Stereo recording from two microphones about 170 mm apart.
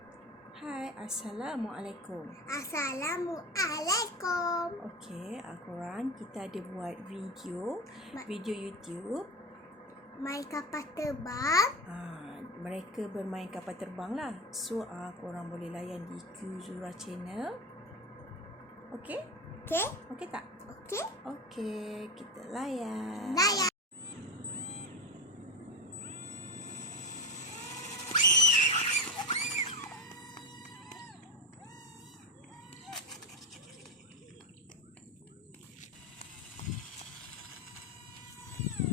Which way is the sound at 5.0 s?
5° right (ahead or behind).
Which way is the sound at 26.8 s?
45° left (ahead or behind).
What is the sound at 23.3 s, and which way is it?
A child's voice, 20° left (ahead or behind).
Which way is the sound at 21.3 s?
Centre (ahead or behind).